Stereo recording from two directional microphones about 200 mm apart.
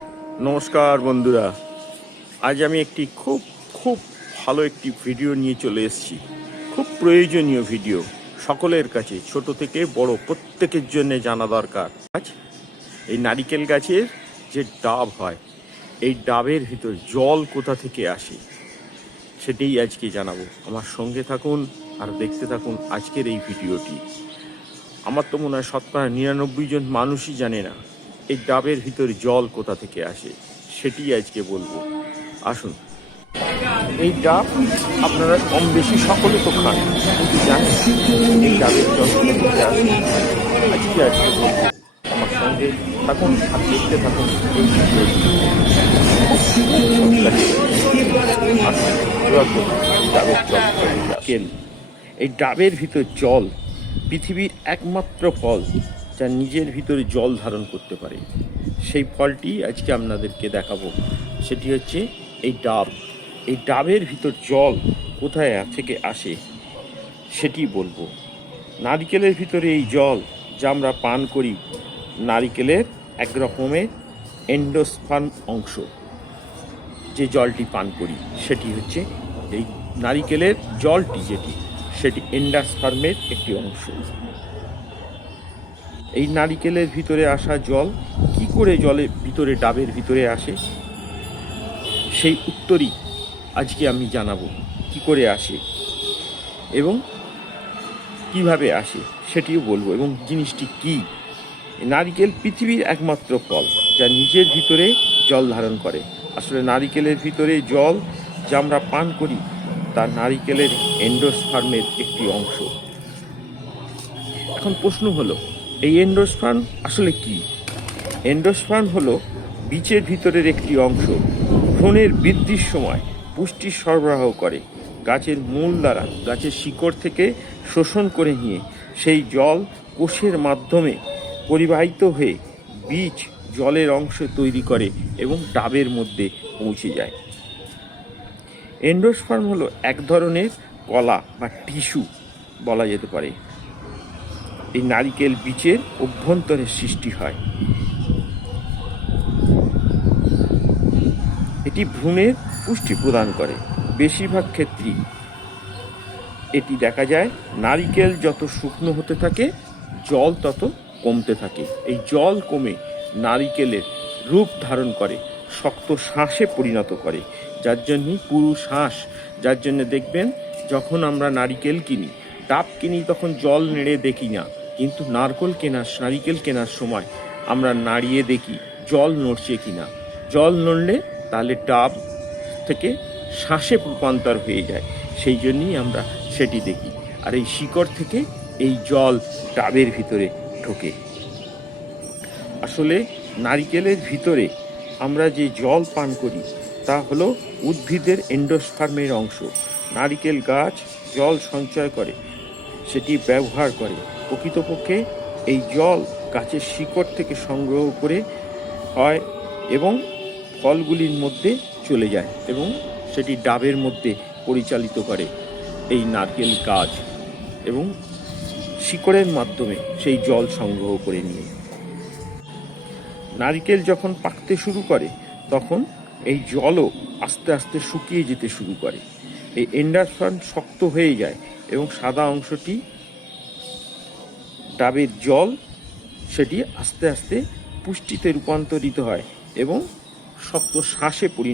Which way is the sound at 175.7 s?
5° right (ahead or behind).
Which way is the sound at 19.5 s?
5° right (ahead or behind).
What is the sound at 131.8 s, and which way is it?
Speech, 5° right (ahead or behind).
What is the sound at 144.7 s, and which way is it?
Speech, 5° right (ahead or behind).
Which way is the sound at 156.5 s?
5° right (ahead or behind).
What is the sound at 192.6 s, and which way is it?
Speech, 5° right (ahead or behind).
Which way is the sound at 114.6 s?
5° right (ahead or behind).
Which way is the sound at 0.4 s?
5° right (ahead or behind).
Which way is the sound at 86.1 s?
5° right (ahead or behind).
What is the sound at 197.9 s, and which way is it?
Speech, 5° right (ahead or behind).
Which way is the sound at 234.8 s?
5° right (ahead or behind).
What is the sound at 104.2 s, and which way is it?
Speech, 5° right (ahead or behind).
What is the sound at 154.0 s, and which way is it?
Speech, 10° right (ahead or behind).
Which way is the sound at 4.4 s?
5° right (ahead or behind).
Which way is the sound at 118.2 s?
5° right (ahead or behind).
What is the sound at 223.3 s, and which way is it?
Speech, 5° right (ahead or behind).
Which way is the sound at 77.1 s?
Centre (ahead or behind).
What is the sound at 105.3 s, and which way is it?
Speech, 5° right (ahead or behind).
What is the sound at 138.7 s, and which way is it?
Speech, 5° right (ahead or behind).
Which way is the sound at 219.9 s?
5° right (ahead or behind).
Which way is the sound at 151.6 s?
5° right (ahead or behind).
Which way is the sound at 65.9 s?
5° right (ahead or behind).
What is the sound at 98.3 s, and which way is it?
Speech, centre (ahead or behind).